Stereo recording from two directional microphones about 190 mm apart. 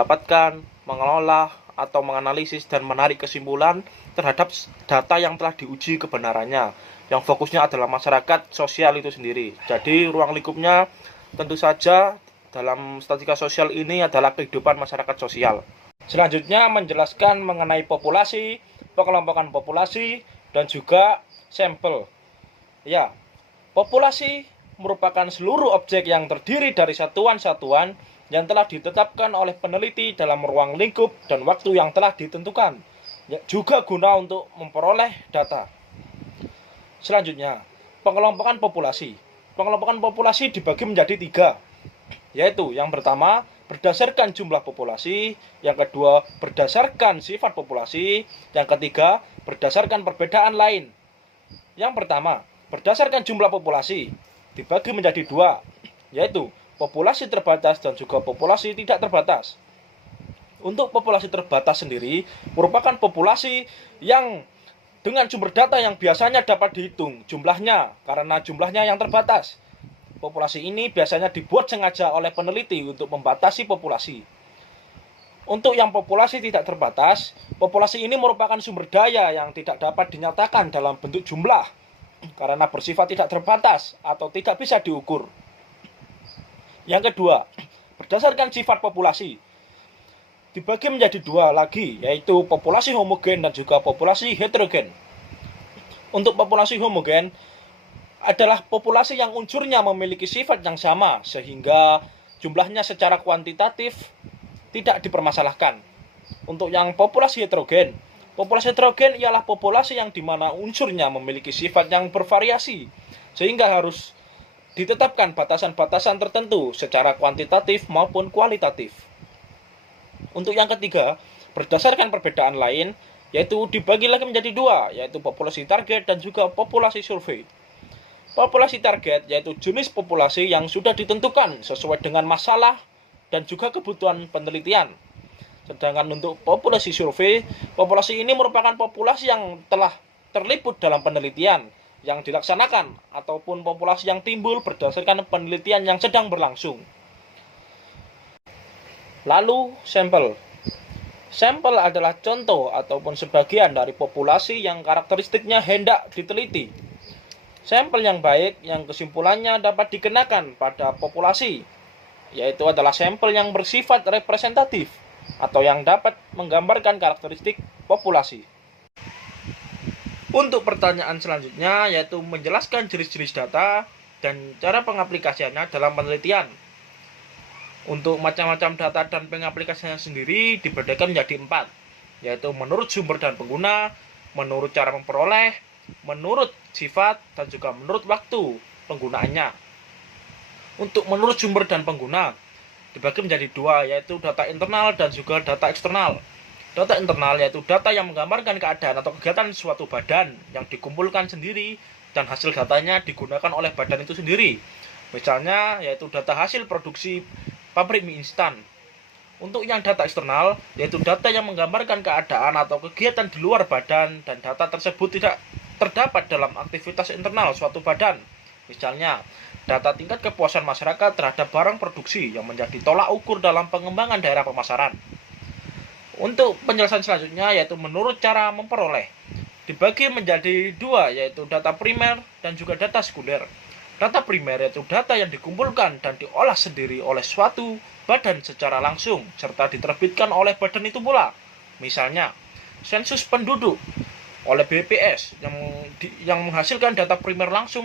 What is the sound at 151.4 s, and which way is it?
Speech, 25° right (ahead or behind).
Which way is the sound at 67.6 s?
30° right (ahead or behind).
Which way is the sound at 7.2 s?
10° right (ahead or behind).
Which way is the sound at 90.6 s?
30° right (ahead or behind).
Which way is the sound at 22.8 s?
30° right (ahead or behind).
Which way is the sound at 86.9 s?
30° right (ahead or behind).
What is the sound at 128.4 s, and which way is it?
Speech, 30° right (ahead or behind).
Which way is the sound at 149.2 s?
30° right (ahead or behind).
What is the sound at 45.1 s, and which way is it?
Speech, 30° right (ahead or behind).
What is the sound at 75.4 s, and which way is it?
Speech, 30° right (ahead or behind).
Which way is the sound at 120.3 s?
30° right (ahead or behind).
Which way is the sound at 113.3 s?
30° right (ahead or behind).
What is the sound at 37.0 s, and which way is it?
Speech, 30° right (ahead or behind).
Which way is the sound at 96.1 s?
30° right (ahead or behind).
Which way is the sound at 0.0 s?
15° right (ahead or behind).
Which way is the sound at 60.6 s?
30° right (ahead or behind).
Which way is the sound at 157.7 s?
25° right (ahead or behind).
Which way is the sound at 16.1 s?
30° right (ahead or behind).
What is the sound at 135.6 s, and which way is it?
Speech, 30° right (ahead or behind).